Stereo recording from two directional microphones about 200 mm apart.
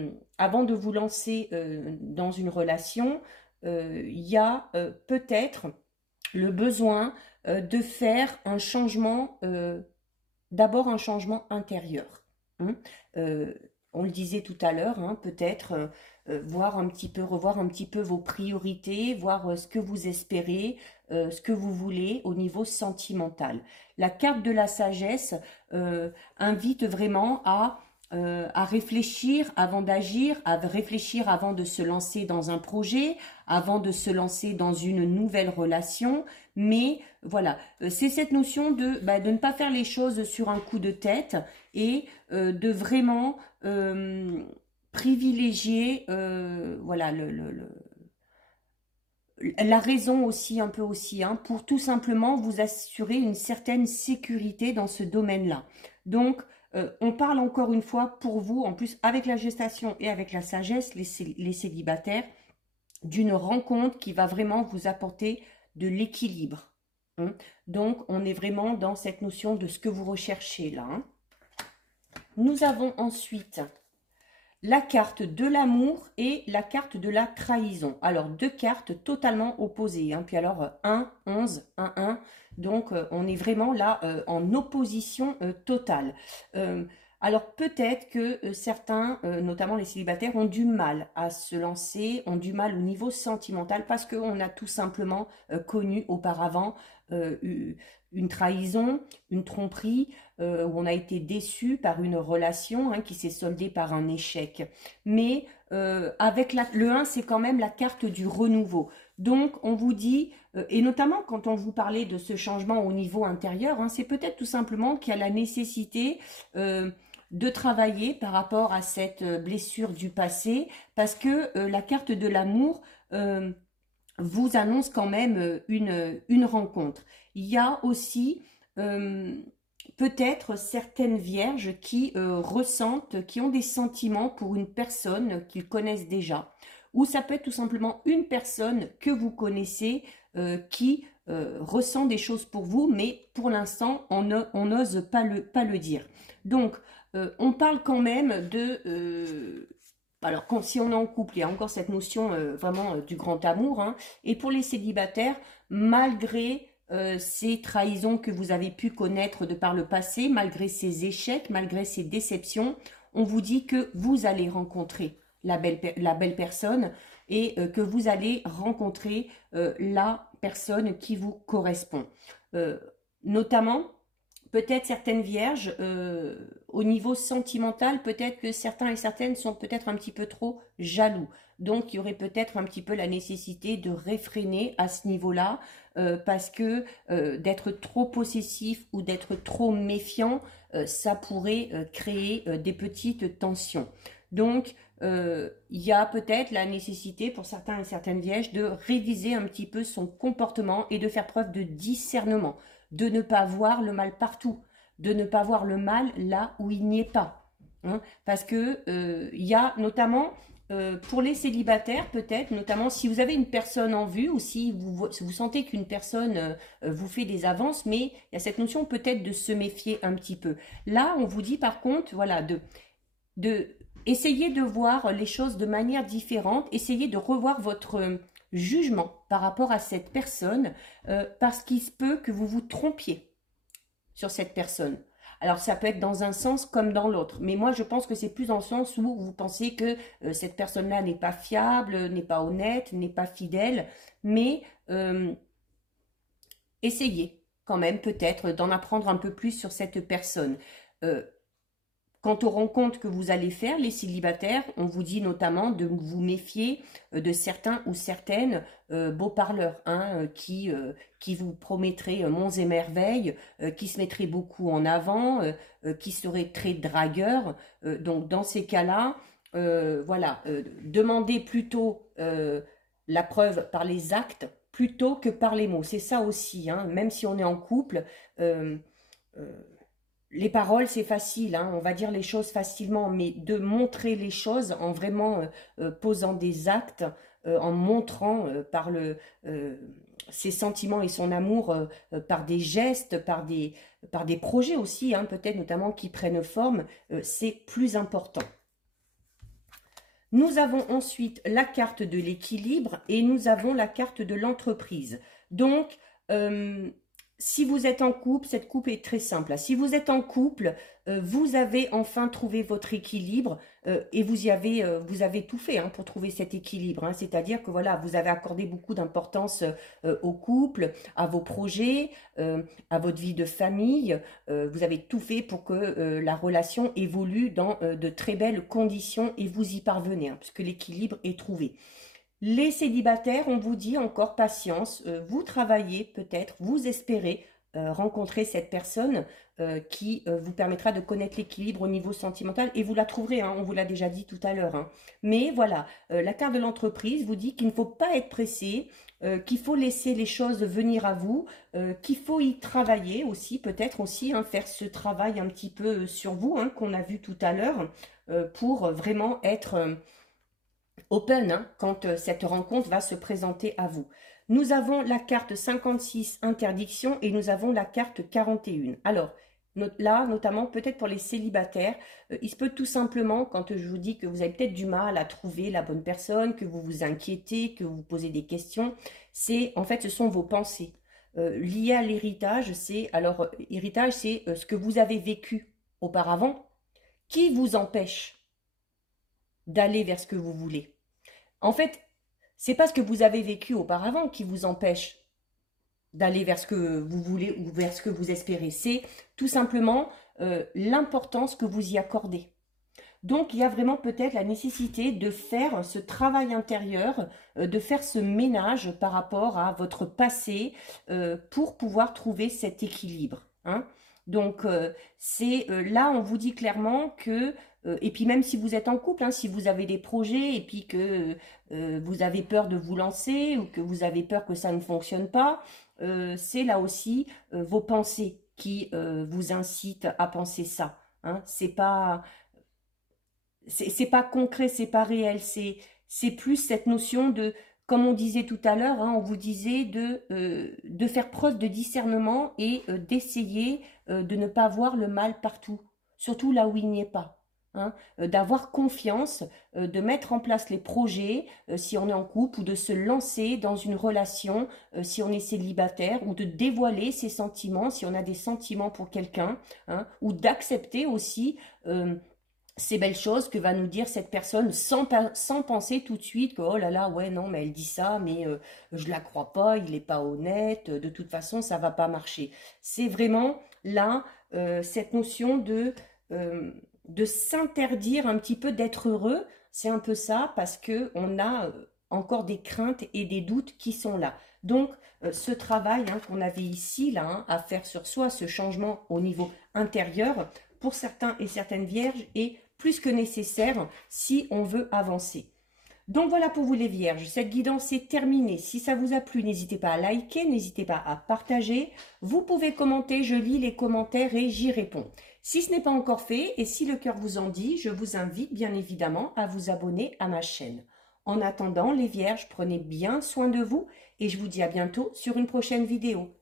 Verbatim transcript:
avant de vous lancer euh, dans une relation, euh, il y a euh, peut-être le besoin euh, de faire un changement, euh, d'abord un changement intérieur. Hein. Euh, on le disait tout à l'heure, hein, peut-être euh, euh, voir un petit peu, revoir un petit peu vos priorités, voir euh, ce que vous espérez, euh, ce que vous voulez au niveau sentimental. La carte de la sagesse euh, invite vraiment à... Euh, à réfléchir avant d'agir, à réfléchir avant de se lancer dans un projet, avant de se lancer dans une nouvelle relation. Mais voilà, euh, c'est cette notion de, bah, de ne pas faire les choses sur un coup de tête et euh, de vraiment euh, privilégier euh, voilà, le, le, le, la raison aussi, un peu aussi, hein, pour tout simplement vous assurer une certaine sécurité dans ce domaine-là. Donc, Euh, on parle encore une fois pour vous, en plus avec la gestation et avec la sagesse, les, les célibataires, d'une rencontre qui va vraiment vous apporter de l'équilibre. Hein. Donc, on est vraiment dans cette notion de ce que vous recherchez là. Hein. Nous avons ensuite la carte de l'amour et la carte de la trahison. Alors, deux cartes totalement opposées. Hein. Puis alors, un, onze, un, un. Donc, euh, on est vraiment là euh, en opposition euh, totale. Euh, alors, peut-être que euh, certains, euh, notamment les célibataires, ont du mal à se lancer, ont du mal au niveau sentimental parce qu'on a tout simplement euh, connu auparavant euh, une trahison, une tromperie, euh, où on a été déçu par une relation hein, qui s'est soldée par un échec. Mais euh, avec la, le un, c'est quand même la carte du renouveau. Donc, on vous dit, euh, et notamment quand on vous parlait de ce changement au niveau intérieur, hein, c'est peut-être tout simplement qu'il y a la nécessité euh, de travailler par rapport à cette blessure du passé, parce que euh, la carte de l'amour euh, vous annonce quand même une, une rencontre. Il y a aussi euh, peut-être certaines vierges qui euh, ressentent, qui ont des sentiments pour une personne qu'ils connaissent déjà. Ou ça peut être tout simplement une personne que vous connaissez euh, qui euh, ressent des choses pour vous, mais pour l'instant, on n'ose pas le, pas le dire. Donc, euh, on parle quand même de... Euh, alors, quand, si on est en couple, il y a encore cette notion euh, vraiment euh, du grand amour. Hein, et pour les célibataires, malgré euh, ces trahisons que vous avez pu connaître de par le passé, malgré ces échecs, malgré ces déceptions, on vous dit que vous allez rencontrer La belle, la belle personne et euh, que vous allez rencontrer euh, la personne qui vous correspond. Euh, notamment, peut-être certaines vierges, euh, au niveau sentimental, peut-être que certains et certaines sont peut-être un petit peu trop jaloux. Donc, il y aurait peut-être un petit peu la nécessité de réfréner à ce niveau-là euh, parce que euh, d'être trop possessif ou d'être trop méfiant, euh, ça pourrait euh, créer euh, des petites tensions. Donc, euh, il y a peut-être la nécessité pour certains et certaines vierges de réviser un petit peu son comportement et de faire preuve de discernement, de ne pas voir le mal partout, de ne pas voir le mal là où il n'y est pas. Hein, parce que euh, il y a notamment, euh, pour les célibataires peut-être, notamment si vous avez une personne en vue ou si vous, si vous sentez qu'une personne euh, vous fait des avances, mais il y a cette notion peut-être de se méfier un petit peu. Là, on vous dit par contre, voilà, de... de essayez de voir les choses de manière différente, essayez de revoir votre jugement par rapport à cette personne, euh, parce qu'il se peut que vous vous trompiez sur cette personne. Alors, ça peut être dans un sens comme dans l'autre, mais moi, je pense que c'est plus dans le sens où vous pensez que euh, cette personne-là n'est pas fiable, n'est pas honnête, n'est pas fidèle, mais euh, essayez quand même peut-être d'en apprendre un peu plus sur cette personne. Euh, Quant aux rencontres que vous allez faire, les célibataires, on vous dit notamment de vous méfier de certains ou certaines euh, beaux parleurs hein, qui, euh, qui vous promettraient monts et merveilles, euh, qui se mettraient beaucoup en avant, euh, euh, qui seraient très dragueurs. Euh, donc, dans ces cas-là, euh, voilà, euh, demandez plutôt euh, la preuve par les actes plutôt que par les mots. C'est ça aussi, hein, même si on est en couple, euh, euh, les paroles c'est facile, hein, on va dire les choses facilement, mais de montrer les choses en vraiment euh, euh, posant des actes, euh, en montrant euh, par le... Euh, ses sentiments et son amour euh, euh, par des gestes, par des, par des projets aussi, hein, peut-être notamment qui prennent forme, euh, c'est plus important. Nous avons ensuite la carte de l'équilibre et nous avons la carte de l'entreprise. Donc, euh, si vous êtes en couple, cette coupe est très simple. Si vous êtes en couple, euh, vous avez enfin trouvé votre équilibre euh, et vous y avez, euh, vous avez tout fait hein, pour trouver cet équilibre. Hein. C'est-à-dire que voilà, vous avez accordé beaucoup d'importance euh, au couple, à vos projets, euh, à votre vie de famille. Euh, vous avez tout fait pour que euh, la relation évolue dans euh, de très belles conditions et vous y parvenez, hein, puisque l'équilibre est trouvé. Les célibataires, on vous dit encore patience, euh, vous travaillez peut-être, vous espérez euh, rencontrer cette personne euh, qui euh, vous permettra de connaître l'équilibre au niveau sentimental et vous la trouverez, hein, on vous l'a déjà dit tout à l'heure. Hein. Mais voilà, euh, la carte de l'entreprise vous dit qu'il ne faut pas être pressé, euh, qu'il faut laisser les choses venir à vous, euh, qu'il faut y travailler aussi, peut-être aussi, hein, faire ce travail un petit peu sur vous hein, qu'on a vu tout à l'heure euh, pour vraiment être... Euh, open hein, quand euh, cette rencontre va se présenter à vous. Nous avons la carte cinquante-six, interdiction, et nous avons la carte quarante et un. Alors, not là, notamment, peut-être pour les célibataires, euh, il se peut tout simplement, quand je vous dis que vous avez peut-être du mal à trouver la bonne personne, que vous vous inquiétez, que vous vous posez des questions, c'est, en fait, ce sont vos pensées. Euh, liées à l'héritage, c'est, alors, euh, héritage, c'est euh, ce que vous avez vécu auparavant, qui vous empêche d'aller vers ce que vous voulez. En fait, c'est pas ce que vous avez vécu auparavant qui vous empêche d'aller vers ce que vous voulez ou vers ce que vous espérez. C'est tout simplement euh, l'importance que vous y accordez. Donc, il y a vraiment peut-être la nécessité de faire ce travail intérieur, euh, de faire ce ménage par rapport à votre passé euh, pour pouvoir trouver cet équilibre. Hein. Donc, euh, c'est euh, là, on vous dit clairement que et puis même si vous êtes en couple, hein, si vous avez des projets et puis que euh, vous avez peur de vous lancer ou que vous avez peur que ça ne fonctionne pas, euh, c'est là aussi euh, vos pensées qui euh, vous incitent à penser ça. Hein. C'est pas, c'est pas concret, c'est pas réel, c'est c'est plus cette notion de, comme on disait tout à l'heure, hein, on vous disait de, euh, de faire preuve de discernement et euh, d'essayer euh, de ne pas voir le mal partout, surtout là où il n'y est pas. Hein, euh, d'avoir confiance, euh, de mettre en place les projets euh, si on est en couple ou de se lancer dans une relation euh, si on est célibataire ou de dévoiler ses sentiments si on a des sentiments pour quelqu'un hein, ou d'accepter aussi euh, ces belles choses que va nous dire cette personne sans, sans penser tout de suite que oh là là ouais non mais elle dit ça mais euh, je la crois pas, il est pas honnête, de toute façon ça va pas marcher. C'est vraiment là euh, cette notion de euh, de s'interdire un petit peu d'être heureux, c'est un peu ça, parce que on a encore des craintes et des doutes qui sont là. Donc, euh, ce travail hein, qu'on avait ici, là, hein, à faire sur soi, ce changement au niveau intérieur, pour certains et certaines vierges, est plus que nécessaire si on veut avancer. Donc, voilà pour vous les vierges, cette guidance est terminée. Si ça vous a plu, n'hésitez pas à liker, n'hésitez pas à partager. Vous pouvez commenter, je lis les commentaires et j'y réponds. Si ce n'est pas encore fait et si le cœur vous en dit, je vous invite bien évidemment à vous abonner à ma chaîne. En attendant, les vierges, prenez bien soin de vous et je vous dis à bientôt sur une prochaine vidéo.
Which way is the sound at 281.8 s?
35° left (ahead or behind).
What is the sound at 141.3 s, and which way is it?
Speech, 40° left (ahead or behind).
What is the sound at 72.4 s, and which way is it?
Speech, 35° left (ahead or behind).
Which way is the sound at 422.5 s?
35° left (ahead or behind).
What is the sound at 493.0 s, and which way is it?
A woman's voice, 40° left (ahead or behind).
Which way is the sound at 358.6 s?
35° left (ahead or behind).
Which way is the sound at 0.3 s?
35° left (ahead or behind).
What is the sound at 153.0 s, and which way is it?
Speech, 40° left (ahead or behind).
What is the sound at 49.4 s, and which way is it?
Speech, 40° left (ahead or behind).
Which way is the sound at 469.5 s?
35° left (ahead or behind).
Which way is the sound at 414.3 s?
35° left (ahead or behind).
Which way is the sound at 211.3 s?
40° left (ahead or behind).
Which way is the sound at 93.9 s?
40° left (ahead or behind).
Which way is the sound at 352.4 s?
40° left (ahead or behind).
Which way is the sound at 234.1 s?
40° left (ahead or behind).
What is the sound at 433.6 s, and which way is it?
A woman's voice, 35° left (ahead or behind).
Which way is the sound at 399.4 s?
40° left (ahead or behind).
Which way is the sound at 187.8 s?
40° left (ahead or behind).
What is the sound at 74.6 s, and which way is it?
Speech, 40° left (ahead or behind).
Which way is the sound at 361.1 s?
40° left (ahead or behind).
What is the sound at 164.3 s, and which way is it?
Speech, 40° left (ahead or behind).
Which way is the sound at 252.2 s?
40° left (ahead or behind).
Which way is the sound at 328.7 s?
35° left (ahead or behind).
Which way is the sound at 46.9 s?
40° left (ahead or behind).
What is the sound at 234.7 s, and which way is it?
Speech, 40° left (ahead or behind).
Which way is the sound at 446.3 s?
35° left (ahead or behind).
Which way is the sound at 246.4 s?
40° left (ahead or behind).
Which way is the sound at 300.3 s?
40° left (ahead or behind).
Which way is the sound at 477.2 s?
40° left (ahead or behind).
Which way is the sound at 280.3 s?
35° left (ahead or behind).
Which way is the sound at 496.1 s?
40° left (ahead or behind).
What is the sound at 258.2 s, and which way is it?
Speech, 40° left (ahead or behind).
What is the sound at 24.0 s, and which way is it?
Speech, 40° left (ahead or behind).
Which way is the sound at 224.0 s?
40° left (ahead or behind).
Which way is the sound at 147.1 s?
40° left (ahead or behind).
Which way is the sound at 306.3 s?
40° left (ahead or behind).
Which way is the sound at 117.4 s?
40° left (ahead or behind).